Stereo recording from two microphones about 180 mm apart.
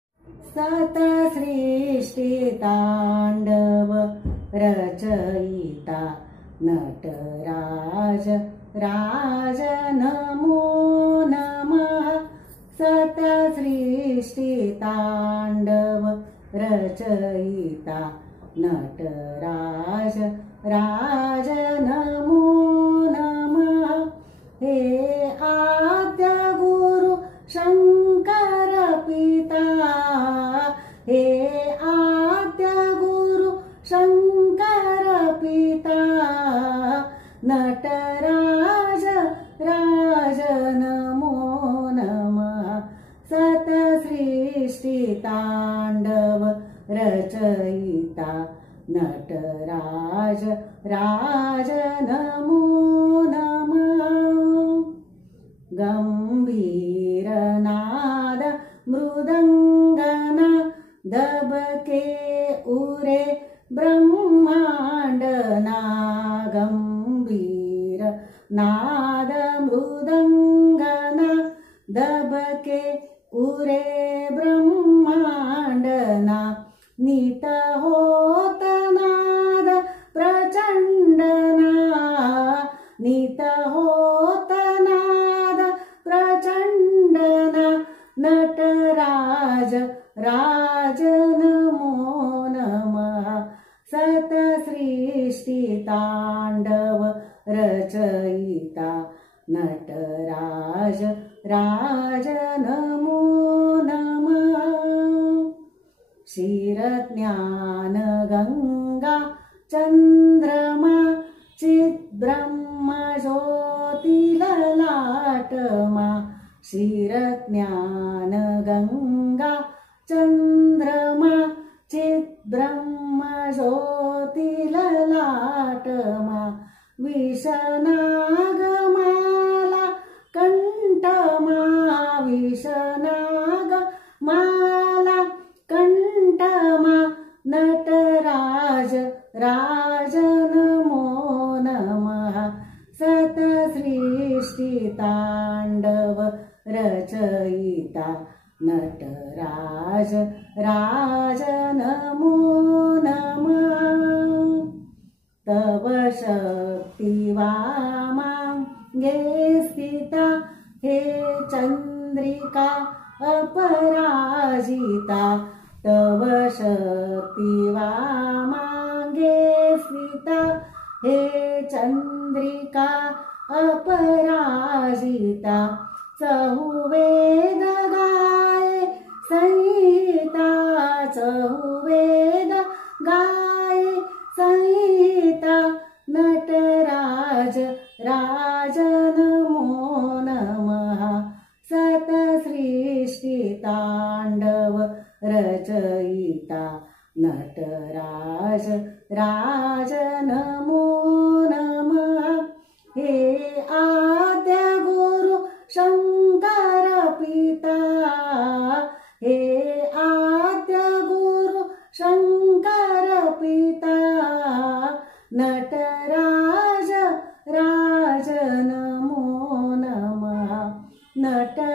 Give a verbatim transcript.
सतसृष्टिताण्डव रचयिता नटराज राज नमो नमः। सतसृष्टिताण्डव रचयिता नटराज राज नमो नमः। हे आद्य गुरु शंकर पिता, हे आद्य गुरु शंकर पिता नटराज राज नमो नमः। सतसृष्टिताण्डव रचयिता नटराज राज नमो नमः। गंभीरनाद मृदंगना दबके उरे ब्रह्मांडना। गंभीर नाद मृदंगना दबके उरे ब्रह्मांडना। नित होत नाद प्रचंडना, नित होत नाद प्रचंडना। नटराज राज नमो नमः। सतसृष्टिताण्डव रचयिता नटराज राज नमो नमः। क्षीरज्ञान गंगा चंद्रमा चिद्ब्रह्म ज्योतिललाटमा। क्षीरज्ञान गंगा चंद्रमा चिद्ब्रह्म ज्योतिललाटमा। विषनागमाला कंठमा, विषनागमाला कंठमा। नटराज राज नमो नमः। सतसृष्टिताण्डव रचयिता नटराज राज नमो नमः। तव शक्ति वामांगे स्थिता, हे चंद्रिका अपराजिता। तव शक्ति वामांगे स्थिता, हे चंद्रिका अपराजिता। चहुवेद गाये संहिता, चहुवेद गाये संहिता। नटराज राज नमो नमः। सतसृष्टिताण्डव रचयिता नटराज राज नमो नमः। हे आद्य गुरु शंकर पिता, हे आद्य गुरु शंकर पिता नटराज राज नमो नमः। नट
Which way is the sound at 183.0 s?
60° right (ahead or behind).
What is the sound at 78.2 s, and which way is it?
Humming, 60° right (ahead or behind).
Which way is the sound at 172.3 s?
60° right (ahead or behind).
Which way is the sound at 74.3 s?
55° right (ahead or behind).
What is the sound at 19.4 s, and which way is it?
Mantra, 60° right (ahead or behind).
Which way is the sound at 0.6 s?
55° right (ahead or behind).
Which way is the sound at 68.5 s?
55° right (ahead or behind).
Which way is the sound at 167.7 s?
55° right (ahead or behind).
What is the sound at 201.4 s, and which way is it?
Humming, 60° right (ahead or behind).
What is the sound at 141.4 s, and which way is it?
Music, 55° right (ahead or behind).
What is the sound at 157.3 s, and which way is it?
Music, 55° right (ahead or behind).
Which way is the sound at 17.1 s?
60° right (ahead or behind).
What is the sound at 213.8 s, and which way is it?
Music, 60° right (ahead or behind).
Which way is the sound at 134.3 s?
60° right (ahead or behind).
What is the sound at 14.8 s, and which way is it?
Mantra, 55° right (ahead or behind).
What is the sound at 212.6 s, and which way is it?
Humming, 60° right (ahead or behind).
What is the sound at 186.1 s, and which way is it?
Child singing, 60° right (ahead or behind).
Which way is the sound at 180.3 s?
60° right (ahead or behind).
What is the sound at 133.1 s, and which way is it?
Humming, 60° right (ahead or behind).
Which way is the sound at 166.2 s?
55° right (ahead or behind).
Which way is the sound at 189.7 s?
55° right (ahead or behind).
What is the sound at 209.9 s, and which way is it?
Humming, 60° right (ahead or behind).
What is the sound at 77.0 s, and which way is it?
Female singing, 60° right (ahead or behind).